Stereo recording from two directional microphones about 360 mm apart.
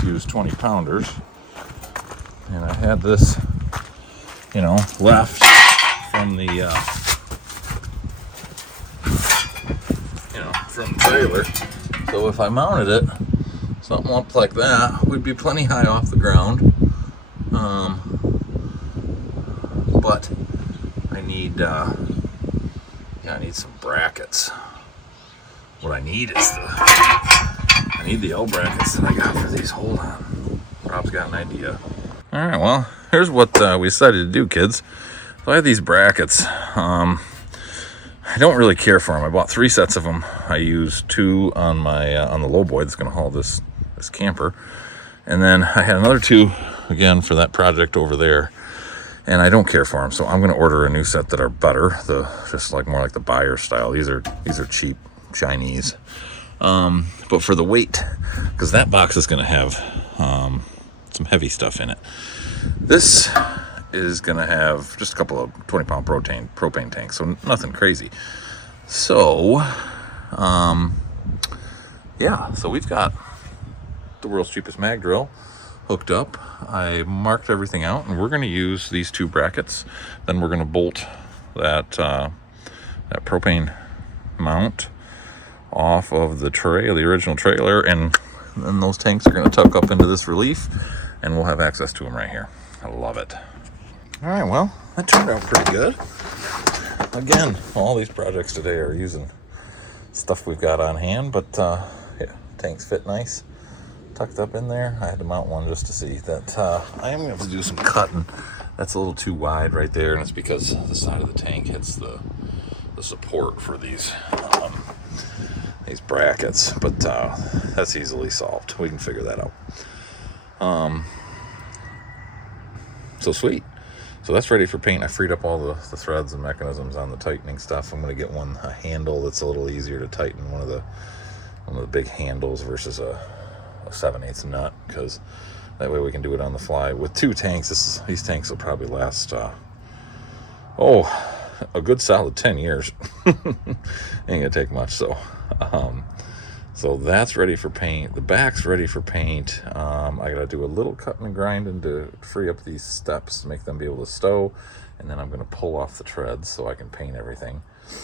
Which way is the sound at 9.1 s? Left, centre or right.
Centre.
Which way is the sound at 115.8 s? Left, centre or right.
Centre.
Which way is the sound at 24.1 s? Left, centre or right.
Centre.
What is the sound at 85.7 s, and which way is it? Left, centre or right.
Speech, centre.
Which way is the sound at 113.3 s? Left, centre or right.
Centre.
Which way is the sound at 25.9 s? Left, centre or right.
Centre.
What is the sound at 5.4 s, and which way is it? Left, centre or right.
Cutlery, centre.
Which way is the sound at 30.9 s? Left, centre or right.
Centre.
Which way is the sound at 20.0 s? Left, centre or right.
Centre.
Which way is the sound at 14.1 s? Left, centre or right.
Centre.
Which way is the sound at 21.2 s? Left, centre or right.
Centre.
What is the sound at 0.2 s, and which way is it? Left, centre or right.
Speech, centre.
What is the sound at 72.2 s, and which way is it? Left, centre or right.
Speech, centre.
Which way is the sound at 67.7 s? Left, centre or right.
Centre.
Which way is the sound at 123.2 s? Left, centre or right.
Centre.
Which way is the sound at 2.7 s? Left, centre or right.
Centre.